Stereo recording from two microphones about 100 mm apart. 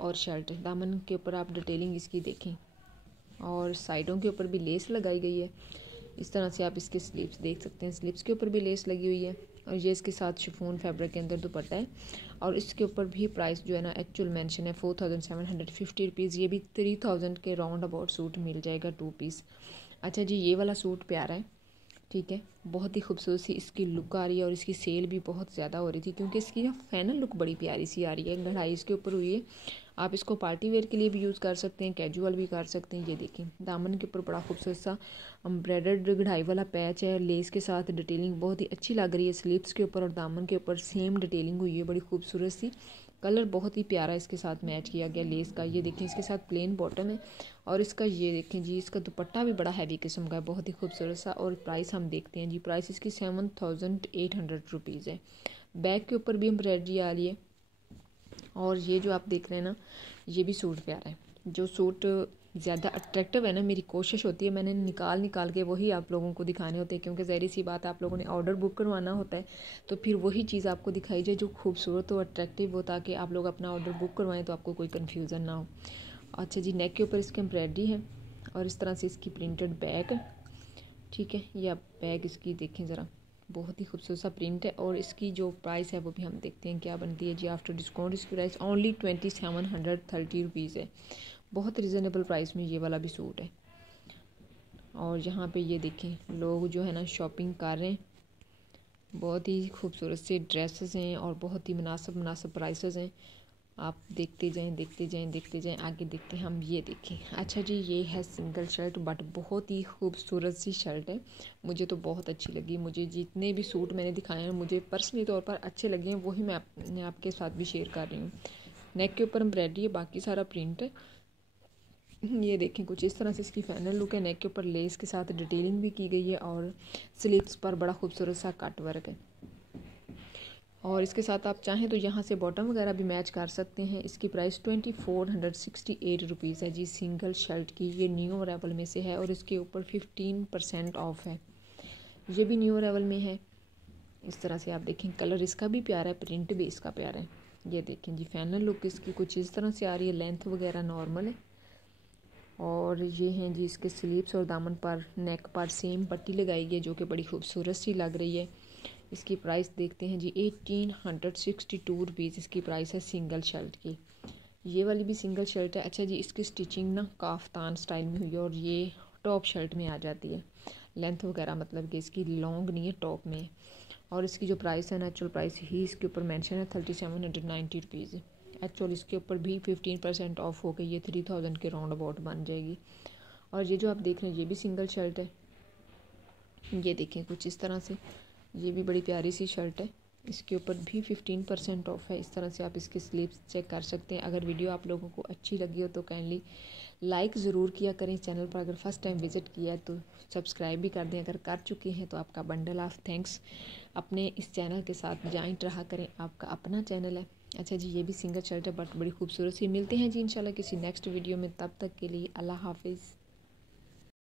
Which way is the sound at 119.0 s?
50° right (ahead or behind).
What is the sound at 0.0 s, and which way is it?
A woman's voice, 45° right (ahead or behind).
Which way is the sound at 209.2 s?
35° right (ahead or behind).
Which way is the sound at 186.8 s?
35° right (ahead or behind).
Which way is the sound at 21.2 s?
45° right (ahead or behind).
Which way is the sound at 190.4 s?
50° right (ahead or behind).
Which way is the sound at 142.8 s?
35° right (ahead or behind).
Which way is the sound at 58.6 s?
40° right (ahead or behind).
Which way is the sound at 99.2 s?
45° right (ahead or behind).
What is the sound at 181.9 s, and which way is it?
A woman's voice, 30° right (ahead or behind).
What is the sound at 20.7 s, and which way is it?
Speech, 25° right (ahead or behind).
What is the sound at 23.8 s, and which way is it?
Speech, 40° right (ahead or behind).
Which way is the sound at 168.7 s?
50° right (ahead or behind).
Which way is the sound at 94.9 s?
40° right (ahead or behind).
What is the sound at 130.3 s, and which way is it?
Speech, 35° right (ahead or behind).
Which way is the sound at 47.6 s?
35° right (ahead or behind).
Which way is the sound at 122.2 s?
50° right (ahead or behind).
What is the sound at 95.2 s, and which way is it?
A woman's voice, 45° right (ahead or behind).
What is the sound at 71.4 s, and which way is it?
A woman's voice, 35° right (ahead or behind).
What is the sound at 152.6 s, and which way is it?
A woman's voice, 30° right (ahead or behind).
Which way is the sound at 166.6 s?
35° right (ahead or behind).